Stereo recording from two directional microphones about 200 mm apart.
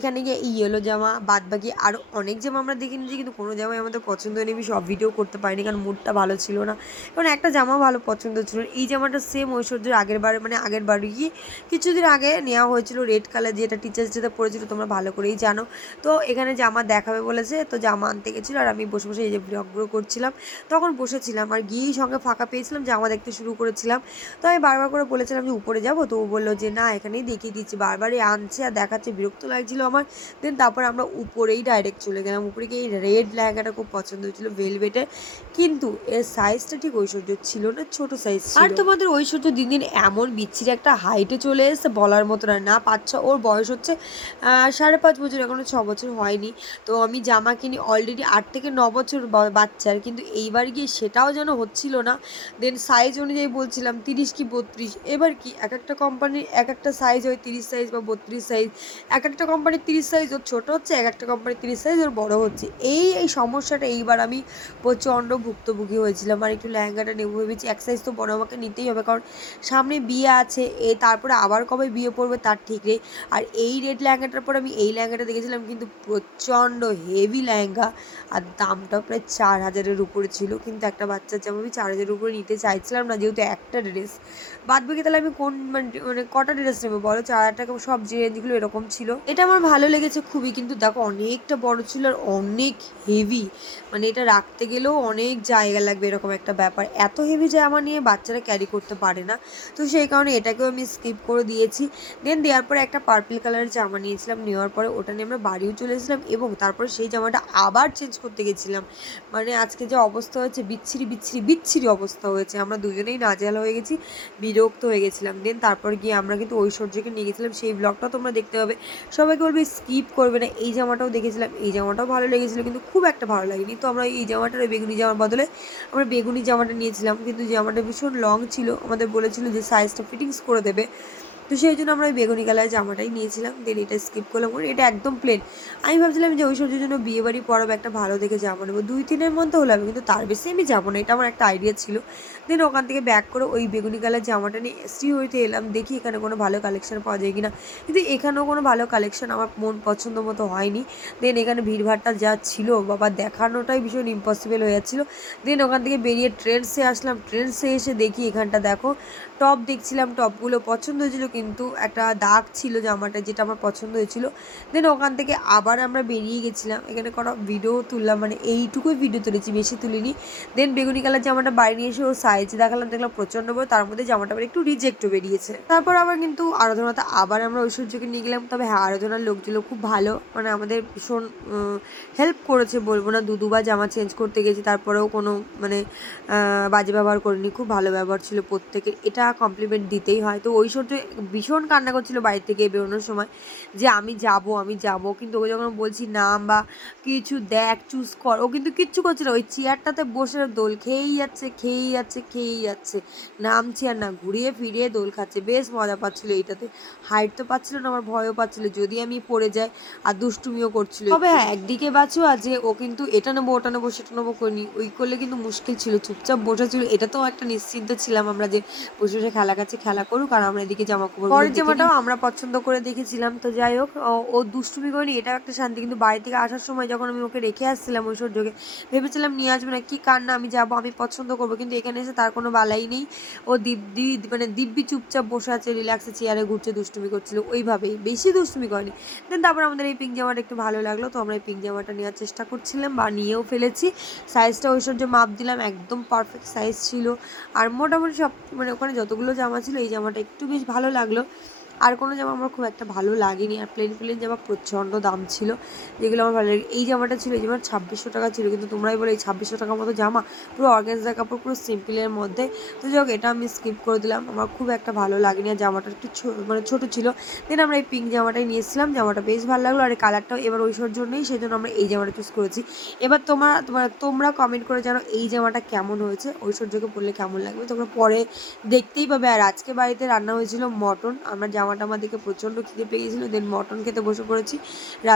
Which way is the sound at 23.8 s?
15° left (ahead or behind).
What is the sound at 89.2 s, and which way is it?
Speech, 25° left (ahead or behind).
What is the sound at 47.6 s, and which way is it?
A woman's voice, 25° left (ahead or behind).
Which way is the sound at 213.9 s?
20° left (ahead or behind).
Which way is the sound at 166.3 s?
20° left (ahead or behind).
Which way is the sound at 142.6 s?
15° left (ahead or behind).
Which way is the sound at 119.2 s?
15° left (ahead or behind).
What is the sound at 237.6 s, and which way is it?
A woman's voice, 15° left (ahead or behind).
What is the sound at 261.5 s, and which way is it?
A woman's voice, 20° left (ahead or behind).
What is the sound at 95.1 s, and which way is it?
A woman's voice, 25° left (ahead or behind).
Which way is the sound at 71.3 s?
20° left (ahead or behind).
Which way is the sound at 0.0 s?
15° left (ahead or behind).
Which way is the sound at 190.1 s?
10° left (ahead or behind).